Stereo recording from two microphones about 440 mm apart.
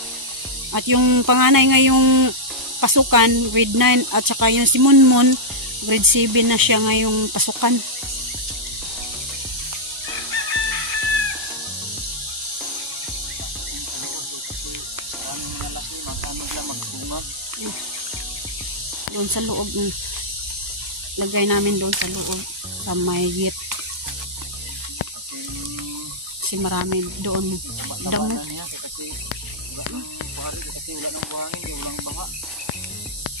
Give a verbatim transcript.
At yung panganay ngayong pasukan, grade nine, at saka yung si Munmun, grade seven na siya ngayong pasukan. Doon sa loob, lagay namin doon sa loob sa may gate kasi marami doon damo.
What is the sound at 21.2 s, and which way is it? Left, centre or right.
Speech, right.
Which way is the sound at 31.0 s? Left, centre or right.
Right.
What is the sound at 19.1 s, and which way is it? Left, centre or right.
Speech, right.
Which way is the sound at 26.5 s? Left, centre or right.
Right.